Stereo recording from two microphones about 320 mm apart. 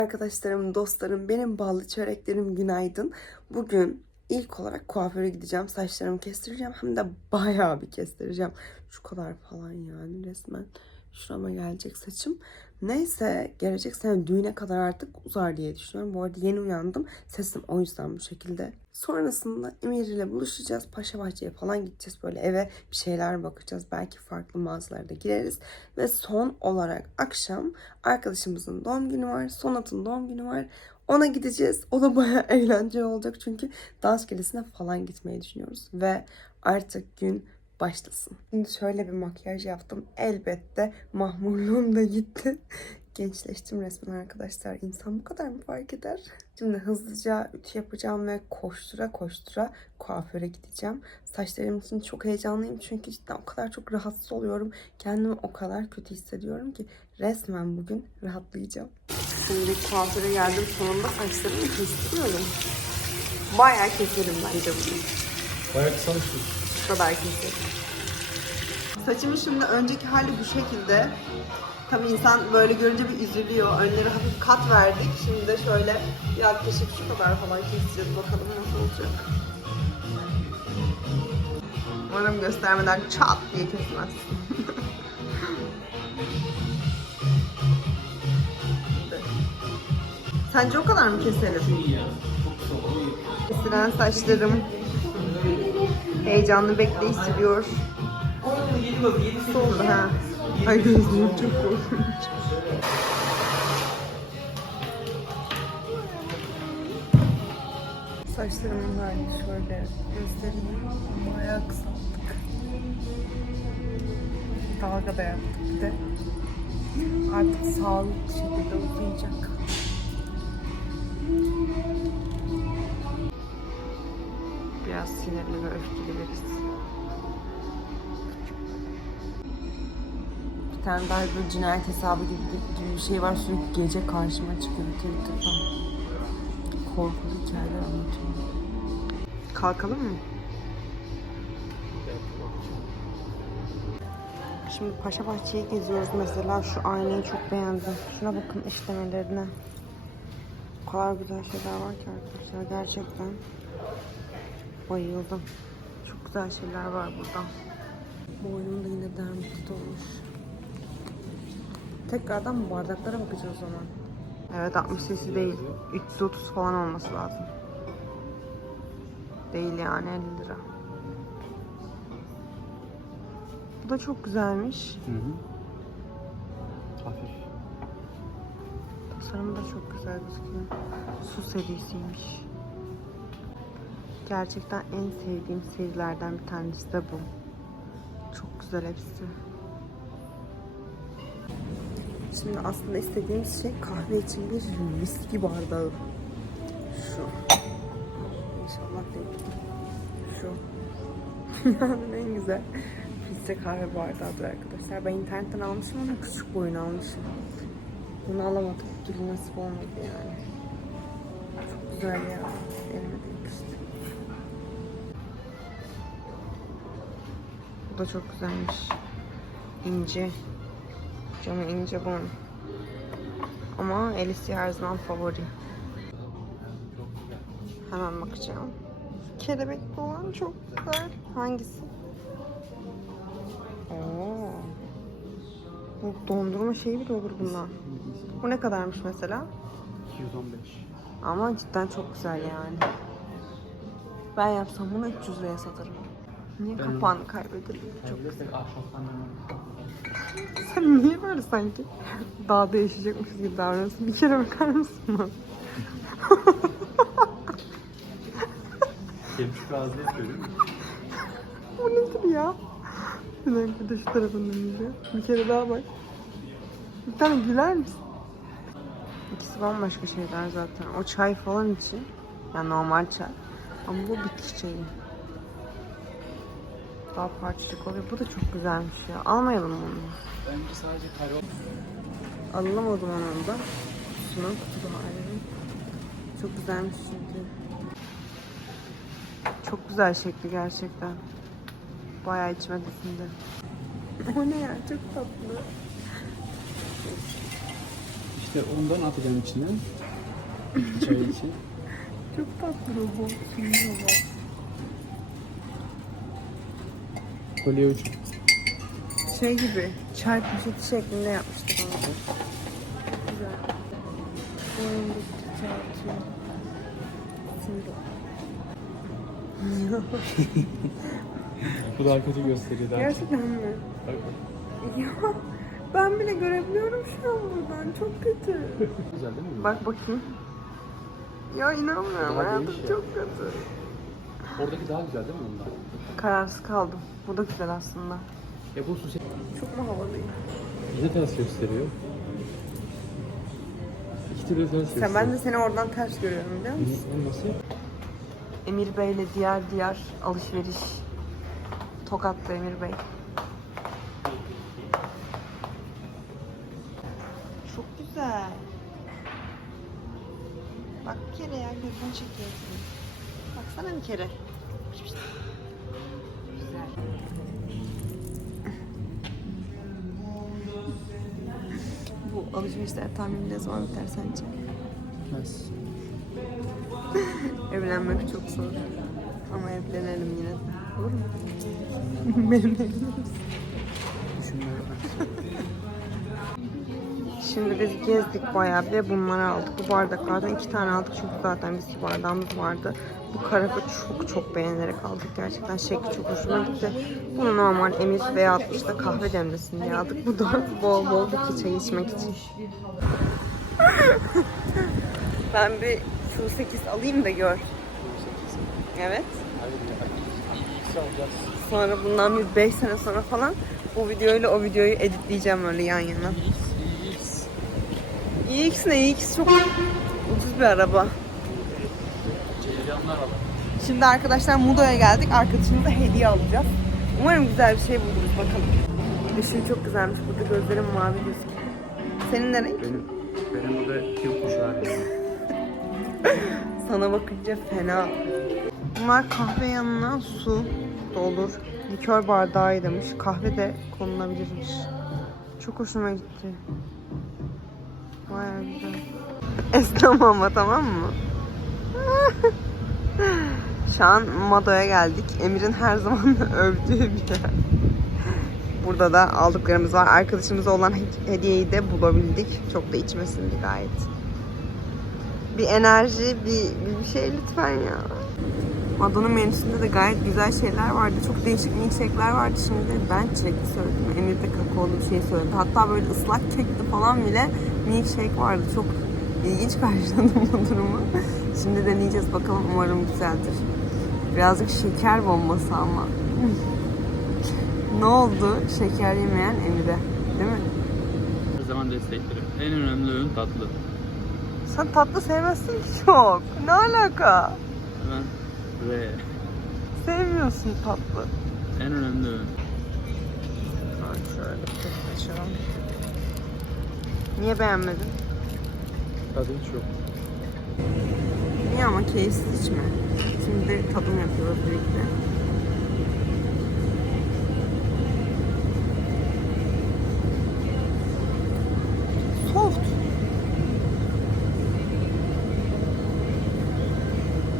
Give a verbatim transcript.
Arkadaşlarım, dostlarım, benim ballı çöreklerim günaydın. Bugün ilk olarak kuaföre gideceğim. Saçlarımı kestireceğim. Hem de bayağı bir kestireceğim. Şu kadar falan yani resmen. Şurama gelecek saçım. Neyse gelecek sene düğüne kadar artık uzar diye düşünüyorum. Bu arada yeni uyandım. Sesim o yüzden bu şekilde. Sonrasında Emir ile buluşacağız. Paşabahçe'ye falan gideceğiz. Böyle eve bir şeyler bakacağız. Belki farklı mağazalara da gireriz. Ve son olarak akşam arkadaşımızın doğum günü var. Sonat'ın doğum günü var. Ona gideceğiz. O da bayağı eğlenceli olacak. Çünkü dans gecesine falan gitmeyi düşünüyoruz. Ve artık gün başlasın. Şimdi şöyle bir makyaj yaptım. Elbette mahmurluğum da gitti. Gençleştim resmen arkadaşlar. İnsan bu kadar mı fark eder? Şimdi hızlıca ütü yapacağım ve koştura koştura kuaföre gideceğim. Saçlarım için çok heyecanlıyım. Çünkü cidden o kadar çok rahatsız oluyorum. Kendimi o kadar kötü hissediyorum ki resmen bugün rahatlayacağım. Şimdi kuaföre geldim. Sonunda saçlarımı kestiriyorum. Bayağı keserim bence bugün. Bayağı kısamışsın. Bu kadar keserim. Saçımı şimdi önceki hali bu şekilde. Tabii insan böyle görünce bir üzülüyor. Önleri hafif kat verdik. Şimdi de şöyle yaklaşık şu kadar falan keseceğiz. Bakalım nasıl olacak. Umarım göstermeden çat diye kesmez. Sence o kadar mı keselim? Kesilen saçlarım heyecanlı bekleyiş sürüyor. Nasıl oldu ha? Ay gözlerim çok korkunç. Saçlarımın halini şöyle göstereyim. Bayağı kısalttık. Dalga da yaptık bir de. Artık sağlıklı şekilde uzayacak. Biraz sinirli ve öfkeli birisi. Bir tane daha bir cinayet hesabı gibi, gibi bir şey var. Sürekli gece karşıma çıkıyor Twitter'dan. Korkulu hikayeler anlatıyor. Kalkalım mı? Şimdi Paşabahçe'yi geziyoruz mesela. Şu aynayı çok beğendim. Şuna bakın işlemelerine. O kadar güzel şeyler var ki arkadaşlar. Gerçekten bayıldım. Çok güzel şeyler var burada. Boynum da yine dermatit olmuş. Tekrardan bu bardaklara bakacağız o zaman. Evet altmış cc değil. üç yüz otuz falan olması lazım. Değil yani elli lira. Bu da çok güzelmiş. Hı hı. Hafif. Tasarımı da çok güzel gözüküyor. Su serisiymiş. Gerçekten en sevdiğim serilerden bir tanesi de bu. Çok güzel hepsi. Şimdi aslında istediğimiz şey kahve için bir viski bardağı. Şu. İnşallah değil. Şu. Dünyanın en güzel filtre kahve bardağıdır arkadaşlar. Ben internetten almışım ama küçük boyunu almışım. Bunu alamadım. Gibi nasip olmadı yani. Çok güzel ya. Elime değmişti. Bu da çok güzelmiş. İnce. Camı ince bunun. Ama elisi her zaman favori. Hemen bakacağım. Kelebekli olan çok güzel. Hangisi? Oo. Bu dondurma şeyi bile olur bundan. Bu ne kadarmış mesela? iki yüz on beş. Ama cidden çok güzel yani. Ben yapsam bunu üç yüz liraya satarım. Niye ben kapağını kaybederim? Çok güzel. Sen niye böyle sanki dağda yaşayacakmışız gibi davranıyorsun? Bir kere bakar mısın bana? Kemik ağzı yapıyor değil mi? Bu nedir ya? Bir dakika da şu tarafından izliyor. Bir kere daha bak. Bir tane güler misin? İkisi bambaşka şeyler zaten. O çay falan için. Yani normal çay. Ama bu bitki çayı. Daha farklılık oluyor. Bu da çok güzelmiş ya. Almayalım bunu. Bence sadece karo. Alalım o zaman onu da. Şunun kutuda ayrı. Çok güzelmiş çünkü. Çok güzel şekli gerçekten. Bayağı içmedesinde. O ne ya? Çok tatlı. İşte ondan atacağım içine. Çay için. Çok tatlı robot. Şimdi robot. Kolye ucu. Şey gibi, çay poşeti şeklinde yapmıştık onu da. Güzel. Oyundaki çay Bu daha kötü gösteriyor. Daha gerçekten mi? Bak bak. Ya ben bile görebiliyorum şu an buradan. Çok kötü. Güzel değil mi? Bak bakayım. Ya inanmıyorum. Hayatım çok kötü. Oradaki daha güzel değil mi bundan? Kararsız kaldım. Bu da güzel aslında. Ya bu su çok mu havalıyım? Bize ters gösteriyor. İki türlü ters gösteriyor. Sen, ben de seni oradan ters görüyorum biliyor musun? Nasıl? Emir Bey'le diğer diğer alışveriş. Tokatlı Emir Bey. Çok güzel. Bak bir kere ya gözünü çekiyorsun. Baksana bir kere. Güzel. Bu alışverişler tahmini ne zaman biter sence? Bitmez. Evlenmek çok zor. Ama evlenelim yine de. Olur mu? Benimle evleniriz. Şimdi biz gezdik bayağı ve bunları aldık. Bu bardaklardan iki tane aldık çünkü zaten viski bardağımız vardı. Bu karafı çok çok beğenerek aldık. Gerçekten şekli çok hoşuma gitti. Bunu normal emir veya altmış da kahve demlesin diye aldık. Bu da bol bol bitki çayı içmek için. Ben bir Su sekiz alayım da gör. Evet. Sonra bundan bir beş sene sonra falan bu videoyla o videoyu editleyeceğim öyle yan yana. i x ne? i x çok ucuz bir araba. Şimdi arkadaşlar Mudo'ya geldik. Arkadaşımıza hediye alacağız. Umarım güzel bir şey buluruz bakalım. Işığı çok güzelmiş. Burada gözlerim mavi gözüküyor. Senin ne renk? Benim, benim burada tüm kuş var. Sana bakınca fena. Bunlar kahve yanına su da olur. Likör bardağı demiş. Kahve de konulabilirmiş. Çok hoşuma gitti. Bayağı güzel. Esnaf ama tamam mı? Şu an Mado'ya geldik. Emir'in her zaman övdüğü bir yer. Burada da aldıklarımız var. Arkadaşımıza olan hediyeyi de bulabildik. Çok da içmesindi gayet. Bir enerji, bir, bir şey lütfen ya. Mado'nun menüsünde de gayet güzel şeyler vardı. Çok değişik milkshake'ler vardı şimdi. Ben çilekli söyledim. Emir de kakaolu bir şey söyledi. Hatta böyle ıslak kekli falan bile milkshake vardı. Çok ilginç karşıladım bu durumu. Şimdi deneyeceğiz bakalım. Umarım güzeldir. Birazcık şeker bombası ama. Ne oldu? Şeker yemeyen Emir'e. Değil mi? Her zaman desteklerim. En önemli ürün tatlı. Sen tatlı sevmezsin ki çok. Ne alaka? Ben ve sevmiyorsun tatlı. En önemli ürün. Hadi şöyle bir açalım. Niye beğenmedin? Tadı hiç yok. Niye ama keyifsiz içme. Şimdi tadım yapıyoruz birlikte. Soft.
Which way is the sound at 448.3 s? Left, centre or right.
Centre.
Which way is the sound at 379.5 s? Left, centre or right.
Centre.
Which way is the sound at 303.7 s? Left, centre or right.
Left.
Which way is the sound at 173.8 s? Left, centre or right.
Centre.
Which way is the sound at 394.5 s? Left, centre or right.
Centre.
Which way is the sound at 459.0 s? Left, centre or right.
Centre.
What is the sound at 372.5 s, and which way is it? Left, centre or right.
A woman's voice, centre.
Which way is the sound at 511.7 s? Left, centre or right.
Centre.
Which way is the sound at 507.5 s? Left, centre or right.
Centre.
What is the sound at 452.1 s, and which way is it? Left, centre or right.
A woman's voice, centre.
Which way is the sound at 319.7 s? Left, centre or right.
Centre.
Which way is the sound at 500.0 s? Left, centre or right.
Centre.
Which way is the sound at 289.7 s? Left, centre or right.
Centre.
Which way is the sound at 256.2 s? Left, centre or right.
Centre.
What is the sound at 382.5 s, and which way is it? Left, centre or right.
A woman's voice, centre.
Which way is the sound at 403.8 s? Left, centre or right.
Centre.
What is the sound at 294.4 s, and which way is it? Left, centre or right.
Speech, centre.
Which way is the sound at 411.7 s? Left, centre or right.
Centre.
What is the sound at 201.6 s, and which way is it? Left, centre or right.
A woman's voice, centre.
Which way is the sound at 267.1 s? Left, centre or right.
Centre.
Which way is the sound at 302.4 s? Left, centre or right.
Centre.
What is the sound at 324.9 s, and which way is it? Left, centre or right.
Speech, centre.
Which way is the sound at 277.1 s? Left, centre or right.
Centre.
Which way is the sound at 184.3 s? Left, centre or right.
Centre.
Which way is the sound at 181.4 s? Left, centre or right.
Centre.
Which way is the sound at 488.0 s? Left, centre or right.
Centre.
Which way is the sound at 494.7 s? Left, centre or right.
Centre.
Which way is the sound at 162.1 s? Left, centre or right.
Centre.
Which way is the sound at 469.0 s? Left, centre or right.
Centre.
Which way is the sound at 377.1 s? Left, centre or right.
Centre.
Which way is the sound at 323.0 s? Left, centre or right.
Centre.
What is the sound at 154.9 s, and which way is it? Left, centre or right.
Speech, centre.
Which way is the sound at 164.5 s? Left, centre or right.
Centre.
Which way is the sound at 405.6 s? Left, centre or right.
Centre.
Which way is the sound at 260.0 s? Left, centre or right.
Centre.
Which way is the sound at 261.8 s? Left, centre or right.
Centre.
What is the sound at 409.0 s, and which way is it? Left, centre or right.
A woman's voice, centre.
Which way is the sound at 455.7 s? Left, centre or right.
Centre.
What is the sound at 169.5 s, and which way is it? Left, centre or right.
A woman's voice, centre.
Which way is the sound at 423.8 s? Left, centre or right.
Centre.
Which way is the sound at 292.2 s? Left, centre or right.
Centre.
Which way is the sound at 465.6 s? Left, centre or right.
Centre.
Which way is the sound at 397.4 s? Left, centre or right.
Centre.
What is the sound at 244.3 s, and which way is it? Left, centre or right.
Speech, centre.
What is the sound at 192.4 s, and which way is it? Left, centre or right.
A woman's voice, centre.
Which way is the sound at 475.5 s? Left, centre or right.
Centre.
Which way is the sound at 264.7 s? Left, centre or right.
Centre.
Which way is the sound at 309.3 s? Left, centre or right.
Centre.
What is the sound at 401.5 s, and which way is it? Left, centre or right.
Speech, centre.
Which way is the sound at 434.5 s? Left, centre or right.
Centre.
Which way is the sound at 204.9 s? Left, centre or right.
Centre.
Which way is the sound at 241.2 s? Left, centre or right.
Centre.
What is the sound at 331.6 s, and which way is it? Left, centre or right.
Speech, centre.